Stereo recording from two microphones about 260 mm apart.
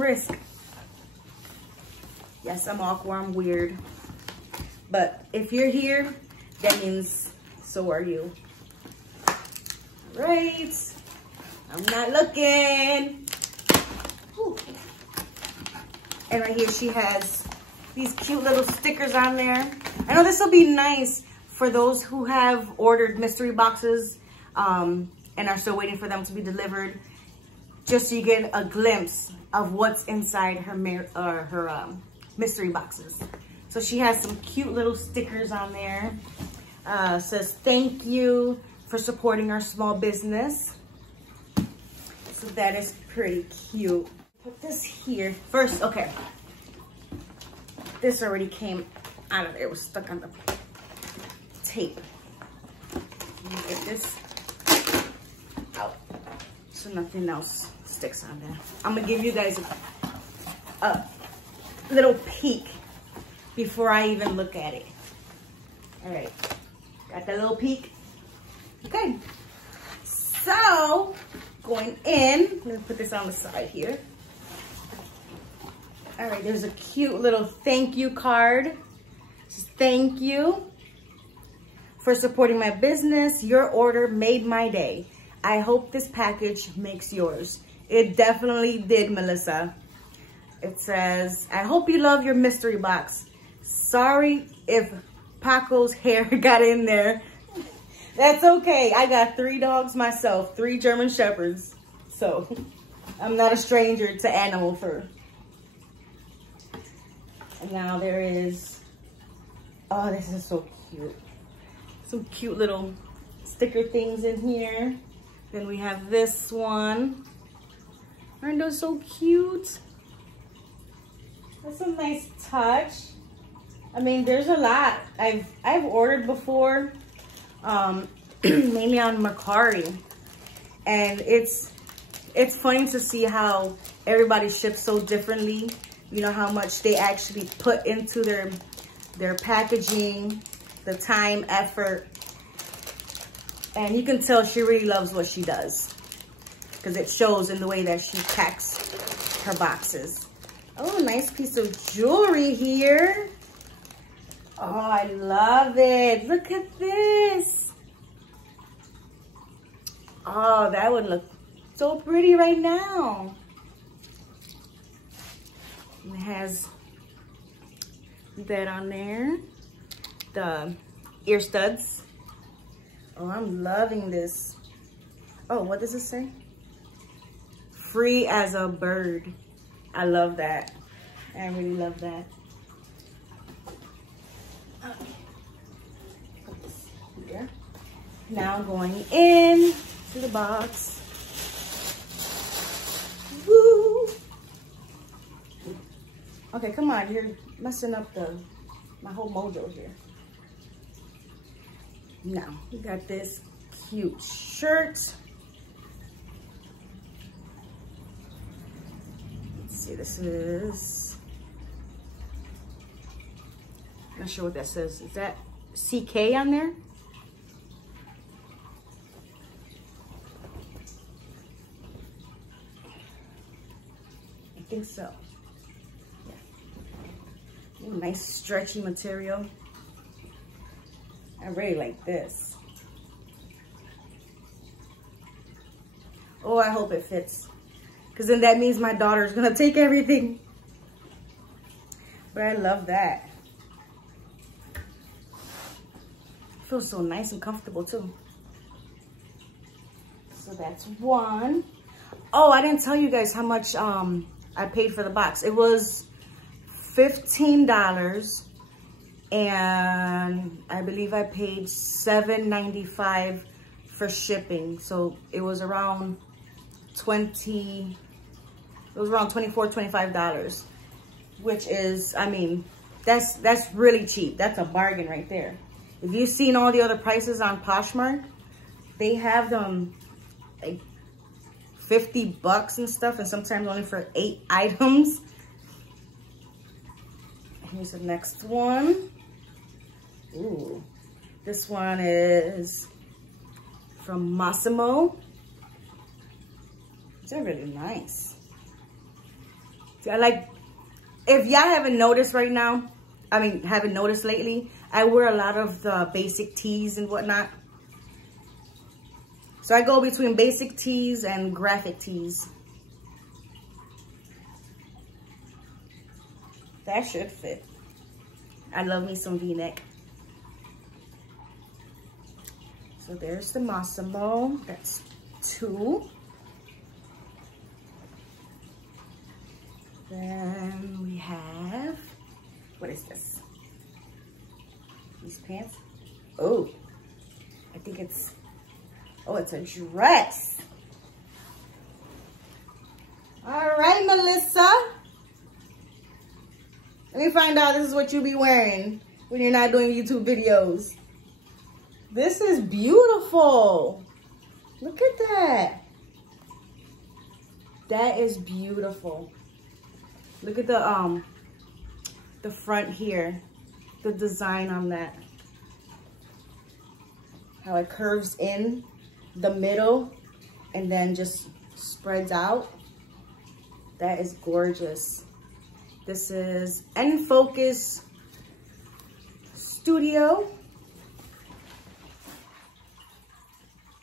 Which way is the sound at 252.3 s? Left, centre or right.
Centre.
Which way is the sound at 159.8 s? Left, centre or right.
Centre.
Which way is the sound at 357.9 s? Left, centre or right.
Centre.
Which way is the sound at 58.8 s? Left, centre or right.
Centre.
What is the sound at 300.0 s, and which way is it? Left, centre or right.
A woman's voice, centre.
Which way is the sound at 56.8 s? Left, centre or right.
Centre.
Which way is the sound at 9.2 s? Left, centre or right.
Centre.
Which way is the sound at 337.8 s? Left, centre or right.
Centre.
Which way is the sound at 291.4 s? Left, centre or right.
Centre.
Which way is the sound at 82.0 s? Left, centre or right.
Centre.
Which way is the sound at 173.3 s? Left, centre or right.
Centre.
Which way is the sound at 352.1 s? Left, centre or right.
Centre.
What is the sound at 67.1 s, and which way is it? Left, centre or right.
Speech, centre.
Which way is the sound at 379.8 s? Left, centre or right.
Centre.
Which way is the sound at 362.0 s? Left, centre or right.
Centre.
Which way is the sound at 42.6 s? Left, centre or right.
Centre.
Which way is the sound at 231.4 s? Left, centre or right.
Centre.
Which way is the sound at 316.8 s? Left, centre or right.
Centre.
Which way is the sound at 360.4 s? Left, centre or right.
Centre.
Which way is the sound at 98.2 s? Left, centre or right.
Centre.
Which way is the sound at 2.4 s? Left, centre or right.
Centre.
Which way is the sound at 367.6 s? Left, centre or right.
Centre.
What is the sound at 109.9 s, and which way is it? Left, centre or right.
A woman's voice, centre.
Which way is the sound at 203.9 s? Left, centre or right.
Centre.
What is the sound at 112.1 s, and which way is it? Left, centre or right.
A woman's voice, centre.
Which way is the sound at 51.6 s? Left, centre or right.
Centre.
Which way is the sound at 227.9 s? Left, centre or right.
Centre.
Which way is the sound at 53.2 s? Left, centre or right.
Centre.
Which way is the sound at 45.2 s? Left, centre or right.
Centre.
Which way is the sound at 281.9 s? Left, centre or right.
Centre.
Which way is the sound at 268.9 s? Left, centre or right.
Centre.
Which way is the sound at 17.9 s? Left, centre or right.
Centre.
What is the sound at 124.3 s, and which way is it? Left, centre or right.
A woman's voice, centre.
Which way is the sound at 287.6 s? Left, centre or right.
Centre.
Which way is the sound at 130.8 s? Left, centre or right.
Centre.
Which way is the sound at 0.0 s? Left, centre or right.
Centre.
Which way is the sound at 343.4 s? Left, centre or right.
Centre.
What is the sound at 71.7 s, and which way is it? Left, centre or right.
A woman's voice, centre.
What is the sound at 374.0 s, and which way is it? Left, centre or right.
A woman's voice, centre.